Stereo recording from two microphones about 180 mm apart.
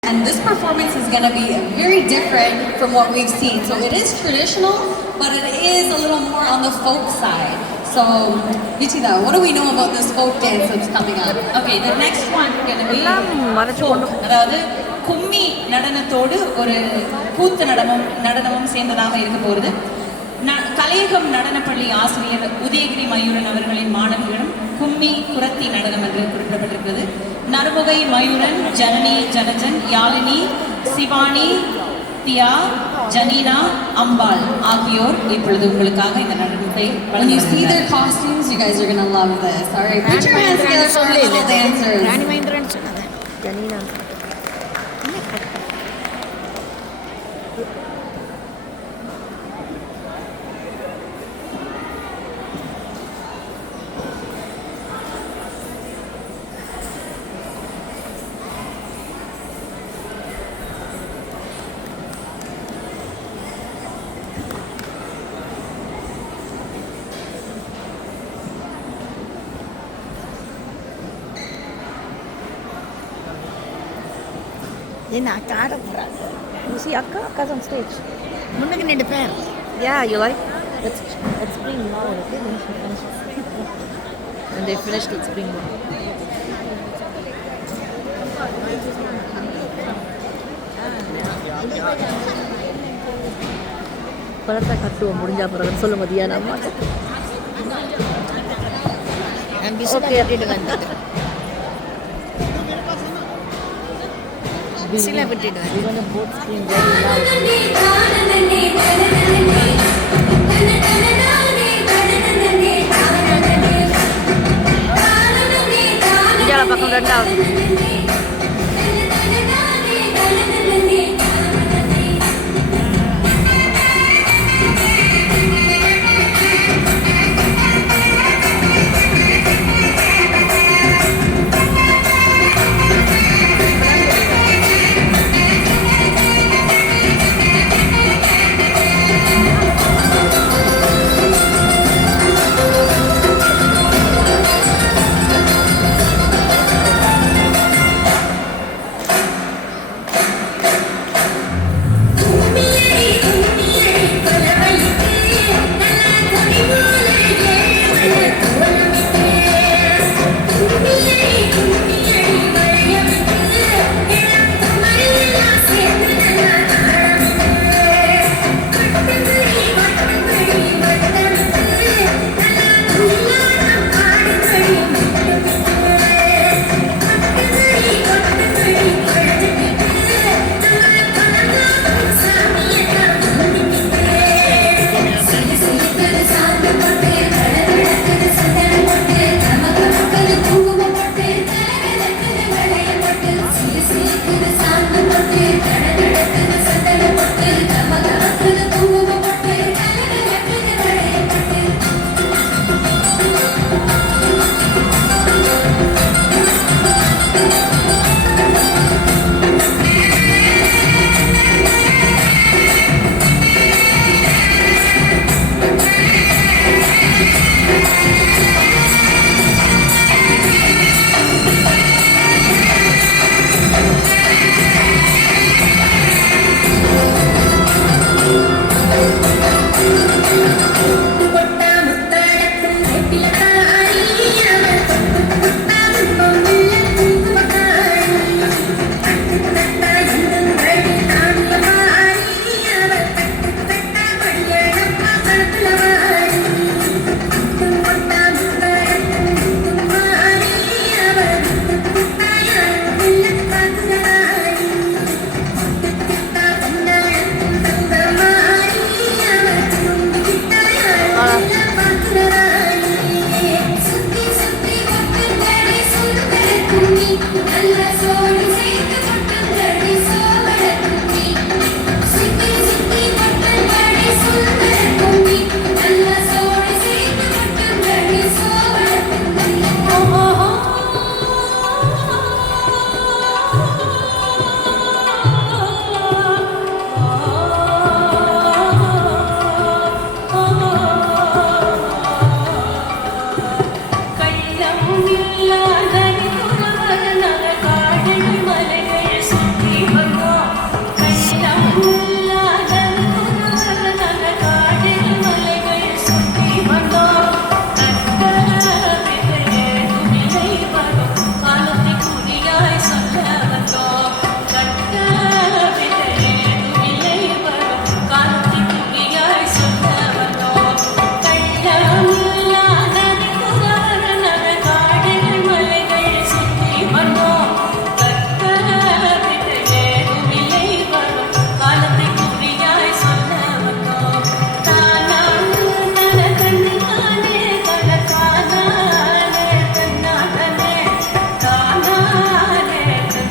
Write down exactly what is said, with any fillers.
And this performance is going to be very different from what we've seen. So it is traditional, but it is a little more on the folk side. So, Vichita, what do we know about this folk dance that's coming up? Okay, the next one is going to be folk. அதாவது கும்மி நடனத்தோடு ஒரு கூத்து நடனம் நடனமும் சேர்ந்ததாக இருக்க போகிறது. கலையகம் நடனப்பள்ளி ஆசிரியர் உதயகிரி மயூரன் அவர்களின் மாணவிகளும் கும்மி குரத்தி நடனம் என்று குறிப்பிடப்பட்டிருக்கிறது. நறுமுகை மயூரன், ஜனனி ஜனஜன், யாழினி, சிவானி, தியா, ஜனீனா, அம்பாள் ஆகியோர் இப்பொழுது உங்களுக்காக இந்த நடனத்தை When you see their costumes, you guys are going to love this. All right, put your hands together for our little dancers. Rani Mahindran சொன்னது. ஜனீனா. Ina cara brother. You see Akka? Akka's on stage. Munnaga ninde pair. Yeah, you like? Let's let's bring loud, okay? Then she finishes. When they finish, let's bring loud. Parata kattu mudinja paragan solunga Diana amma. Ambition update vandhathu. Sila விட்டுடுவேன். We're going to both scream very loud. Jalan pakai rendang.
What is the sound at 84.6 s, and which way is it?
Speech, 5° right (ahead or behind).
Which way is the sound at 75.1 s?
85° left.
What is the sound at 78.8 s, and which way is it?
Speech, 90° left.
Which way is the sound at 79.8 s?
5° right (ahead or behind).